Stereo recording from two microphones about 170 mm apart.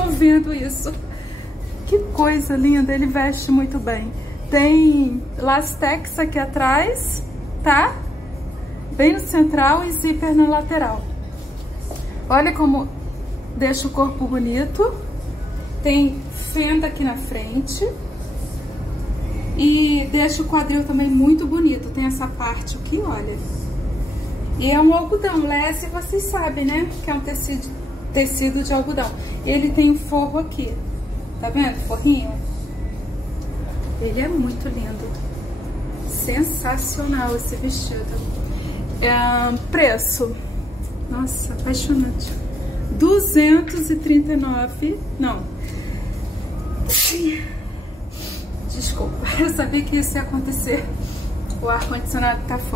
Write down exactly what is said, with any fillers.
Vendo isso. Que coisa linda, ele veste muito bem. Tem lastex aqui atrás, tá? Bem no central e zíper na lateral. Olha como deixa o corpo bonito. Tem fenda aqui na frente. E deixa o quadril também muito bonito. Tem essa parte aqui, olha. E é um algodão, lesse, vocês sabem, né? Que é um tecido, tecido de algodão. Ele tem um forro aqui. Tá vendo? Forrinho. Ele é muito lindo. Sensacional esse vestido. É, preço. Nossa, apaixonante. duzentos e trinta e nove reais. Não. Desculpa, eu sabia que isso ia acontecer. O ar-condicionado tá fora.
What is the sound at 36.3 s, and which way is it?
A woman's voice, 20° left (ahead or behind).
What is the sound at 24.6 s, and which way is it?
A woman's voice, 20° left (ahead or behind).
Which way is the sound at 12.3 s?
15° left (ahead or behind).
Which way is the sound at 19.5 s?
20° left (ahead or behind).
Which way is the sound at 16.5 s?
20° left (ahead or behind).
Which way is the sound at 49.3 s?
20° left (ahead or behind).